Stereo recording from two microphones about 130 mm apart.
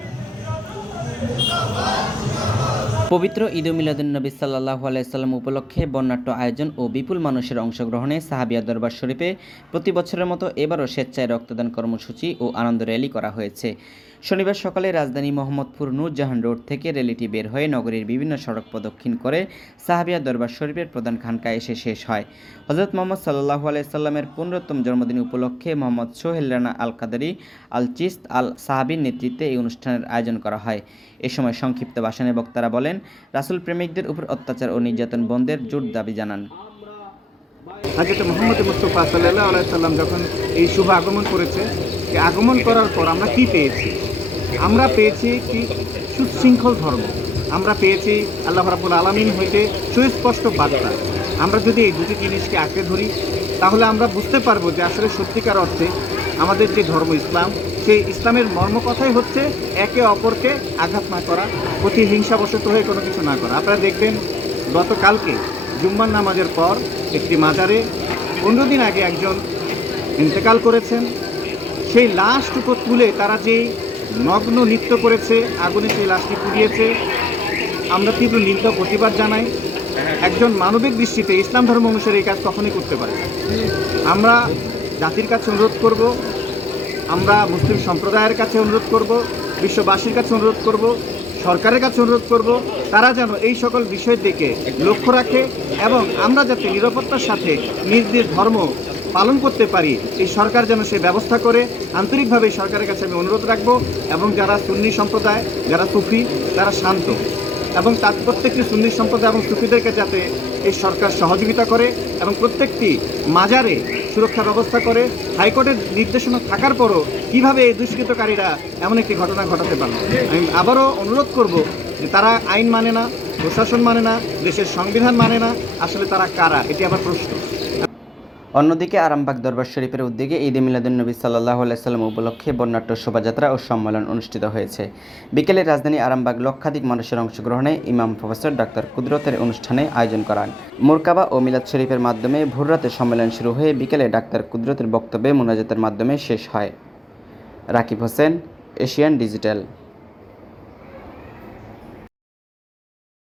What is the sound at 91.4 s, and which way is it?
Speech, 20° right (ahead or behind).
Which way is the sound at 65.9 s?
25° right (ahead or behind).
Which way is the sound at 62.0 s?
25° right (ahead or behind).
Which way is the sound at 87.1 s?
25° right (ahead or behind).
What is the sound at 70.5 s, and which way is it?
Speech, 25° right (ahead or behind).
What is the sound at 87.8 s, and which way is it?
Speech, 25° right (ahead or behind).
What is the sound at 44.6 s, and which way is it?
Speech, 20° right (ahead or behind).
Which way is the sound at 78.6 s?
25° right (ahead or behind).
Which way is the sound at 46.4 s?
25° right (ahead or behind).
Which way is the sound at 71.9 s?
25° right (ahead or behind).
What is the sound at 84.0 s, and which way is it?
Speech, 20° right (ahead or behind).